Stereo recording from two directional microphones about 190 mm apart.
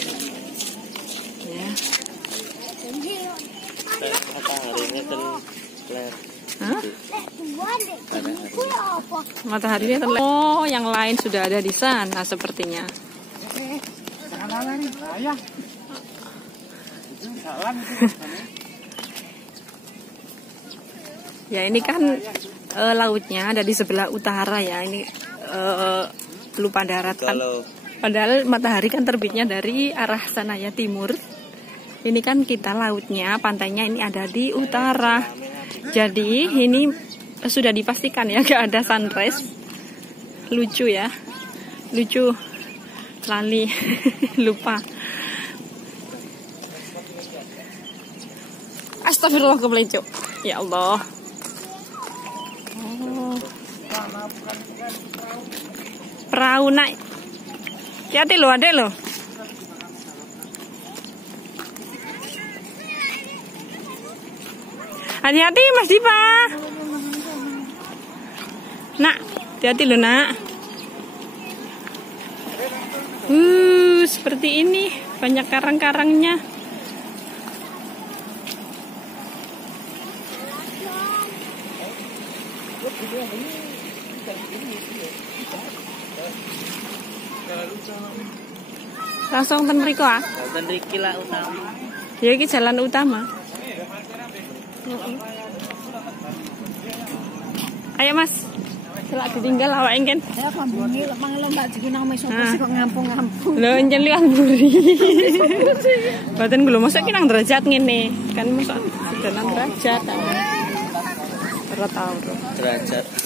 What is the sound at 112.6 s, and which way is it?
Speech, 55° left (ahead or behind).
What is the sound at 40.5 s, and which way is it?
Speech, 5° left (ahead or behind).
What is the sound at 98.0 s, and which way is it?
Speech, 10° left (ahead or behind).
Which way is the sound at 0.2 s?
30° left (ahead or behind).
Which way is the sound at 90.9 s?
15° right (ahead or behind).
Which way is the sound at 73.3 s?
Centre (ahead or behind).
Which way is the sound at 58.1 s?
10° left (ahead or behind).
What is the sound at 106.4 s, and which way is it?
Speech, 5° left (ahead or behind).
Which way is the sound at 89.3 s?
15° left (ahead or behind).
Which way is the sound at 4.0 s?
25° left (ahead or behind).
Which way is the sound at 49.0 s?
25° left (ahead or behind).